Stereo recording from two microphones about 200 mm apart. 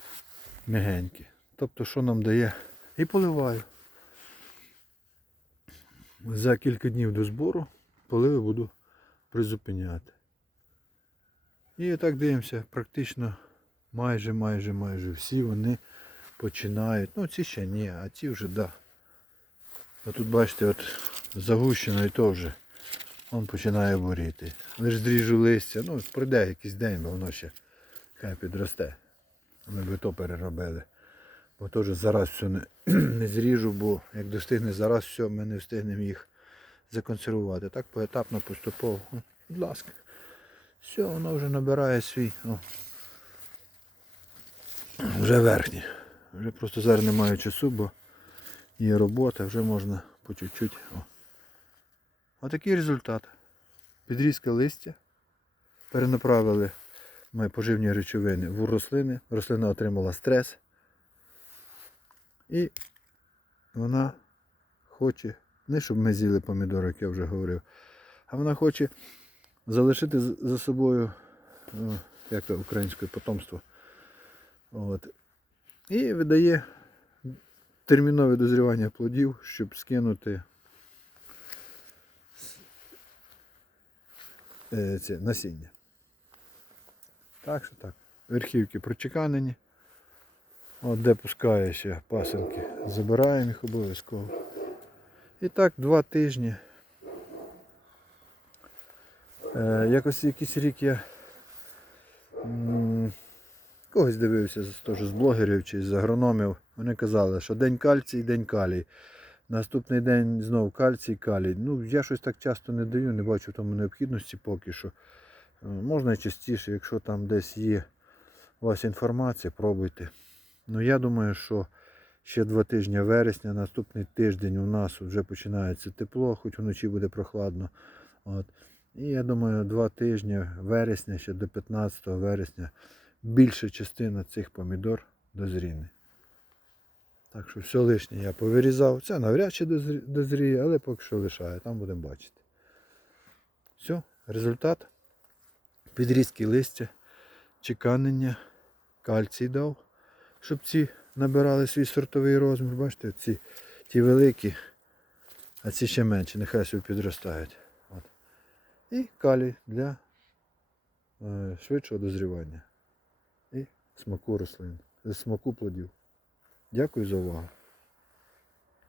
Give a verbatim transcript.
м'ягенькі. Тобто, що нам дає? І поливаю. За кілька днів до збору поливи буду призупиняти. І так дивимося, практично майже, майже, майже всі вони починають. Ну ці ще ні, а ці вже да. А тут бачите, от загущено і то вже він починає боріти. Лиш зріжу листя, ну пройде якийсь день, бо воно ще хай підросте. Ми би то переробили. Бо теж зараз все не, не зріжу, бо як достигне зараз все, ми не встигнемо їх законсервувати. Так поетапно, поступово. Будь ласка. Все, воно вже набирає свій. О. Вже верхній. Вже просто зараз немає часу, бо є робота, вже можна по чуть-чуть. Отакий результат. Підрізка листя. Перенаправили ми поживні речовини в рослини. Рослина отримала стрес. І вона хоче, не щоб ми з'їли помідори, як я вже говорив, а вона хоче залишити за собою, ну, як то українське потомство. От. І видає термінове дозрівання плодів, щоб скинути це насіння. Так що так. Верхівки прочеканені. От де пускає ще пасинки, забираємо їх обов'язково. І так два тижні. Е, якось якийсь рік я м когось дивився теж з блогерів чи з агрономів. Вони казали, що день кальцій, день калій. Наступний день знову кальцій, калій. Ну, я щось так часто не даю, не бачу в тому необхідності поки що. Е, можна і частіше, якщо там десь є у вас інформація, пробуйте. Ну я думаю, що ще два тижні вересня, наступний тиждень у нас вже починається тепло, хоч вночі буде прохладно. От. І я думаю, два тижні вересня, ще до п'ятнадцятого вересня, більша частина цих помідор дозріне. Так що все лишнє я повирізав. Це навряд чи дозріє, але поки що лишаю, там будемо бачити. Все, результат. Підрізки листя, чеканення, кальцій дав. Щоб ці набирали свій сортовий розмір, бачите, ці ті великі, а ці ще менші, нехай собі підростають. От. І калій для е, швидшого дозрівання і смаку рослин, смаку плодів. Дякую за увагу.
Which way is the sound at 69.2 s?
5° right (ahead or behind).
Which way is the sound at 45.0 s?
Centre (ahead or behind).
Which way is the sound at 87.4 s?
15° left (ahead or behind).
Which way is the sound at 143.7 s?
5° right (ahead or behind).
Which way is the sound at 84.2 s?
25° left (ahead or behind).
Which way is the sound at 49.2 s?
5° left (ahead or behind).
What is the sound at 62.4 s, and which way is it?
Speech, 10° left (ahead or behind).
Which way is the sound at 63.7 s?
20° left (ahead or behind).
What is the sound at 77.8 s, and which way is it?
Speech, 15° left (ahead or behind).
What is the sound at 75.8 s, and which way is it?
Speech, 5° left (ahead or behind).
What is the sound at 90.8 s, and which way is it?
Speech, 15° left (ahead or behind).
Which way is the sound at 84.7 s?
15° left (ahead or behind).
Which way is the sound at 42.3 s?
15° right (ahead or behind).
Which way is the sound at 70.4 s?
10° right (ahead or behind).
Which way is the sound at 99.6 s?
10° left (ahead or behind).